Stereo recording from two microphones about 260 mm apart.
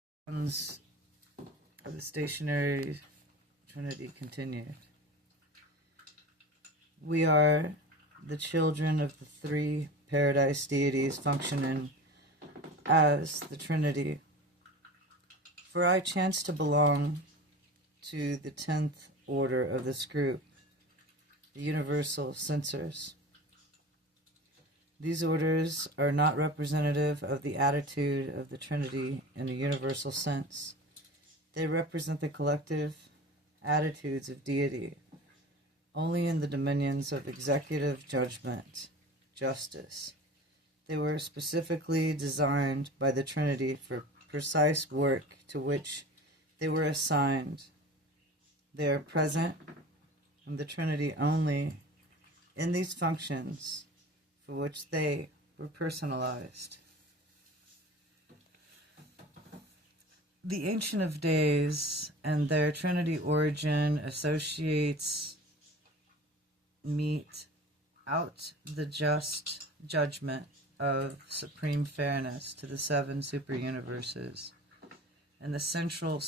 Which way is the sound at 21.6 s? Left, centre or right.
Right.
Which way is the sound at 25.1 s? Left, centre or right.
Right.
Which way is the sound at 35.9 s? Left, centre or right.
Right.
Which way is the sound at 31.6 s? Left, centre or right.
Right.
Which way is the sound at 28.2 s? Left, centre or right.
Right.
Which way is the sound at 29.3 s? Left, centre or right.
Right.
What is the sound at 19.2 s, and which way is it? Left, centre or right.
Speech, right.